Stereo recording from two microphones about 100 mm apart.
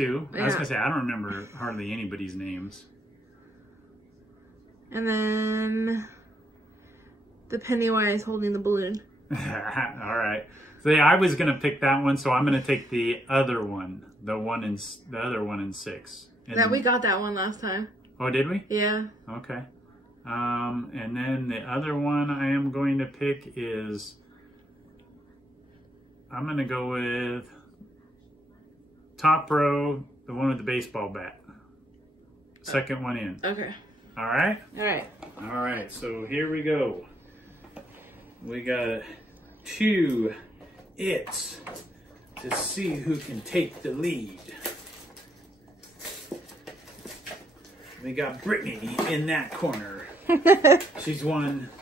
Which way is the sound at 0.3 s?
20° right (ahead or behind).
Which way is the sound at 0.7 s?
5° left (ahead or behind).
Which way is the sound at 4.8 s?
25° right (ahead or behind).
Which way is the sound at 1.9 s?
5° left (ahead or behind).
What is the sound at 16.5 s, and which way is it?
Speech, 35° right (ahead or behind).